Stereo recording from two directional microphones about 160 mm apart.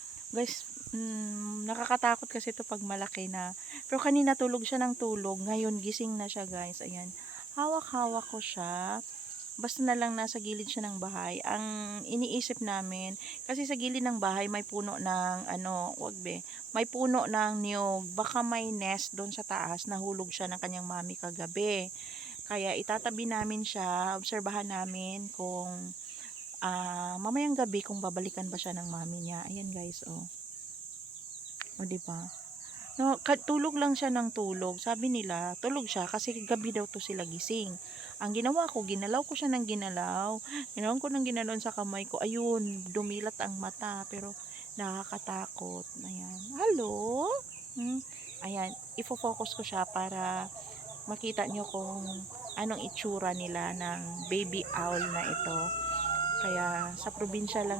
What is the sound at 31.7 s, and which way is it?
Speech, 30° right (ahead or behind).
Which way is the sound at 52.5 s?
Centre (ahead or behind).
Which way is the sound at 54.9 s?
10° left (ahead or behind).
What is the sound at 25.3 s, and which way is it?
Speech, 20° right (ahead or behind).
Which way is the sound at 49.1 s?
20° right (ahead or behind).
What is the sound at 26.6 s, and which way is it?
Cricket, 5° right (ahead or behind).